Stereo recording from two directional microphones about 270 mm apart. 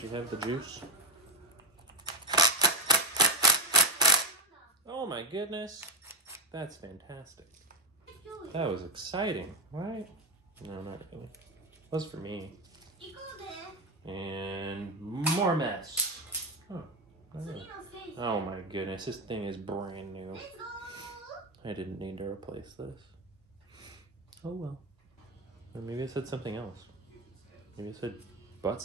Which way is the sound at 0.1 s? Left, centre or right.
Centre.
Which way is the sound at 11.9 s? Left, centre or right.
Centre.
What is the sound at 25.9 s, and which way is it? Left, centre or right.
Speech, centre.